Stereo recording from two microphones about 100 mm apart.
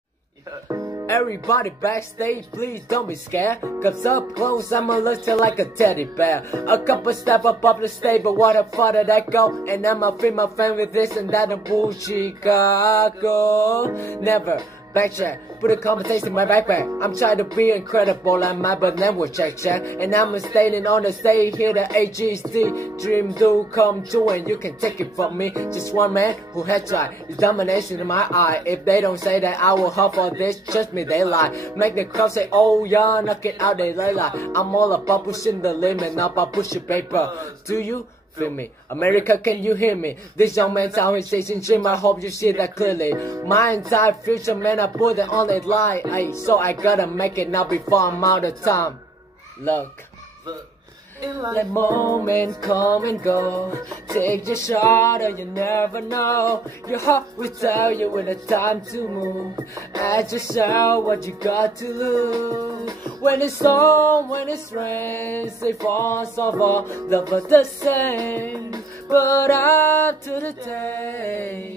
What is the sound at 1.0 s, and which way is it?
Speech, 30° left (ahead or behind).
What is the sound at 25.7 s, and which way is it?
Speech, 30° left (ahead or behind).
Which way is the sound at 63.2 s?
25° left (ahead or behind).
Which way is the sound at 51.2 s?
35° right (ahead or behind).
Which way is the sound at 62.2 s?
35° right (ahead or behind).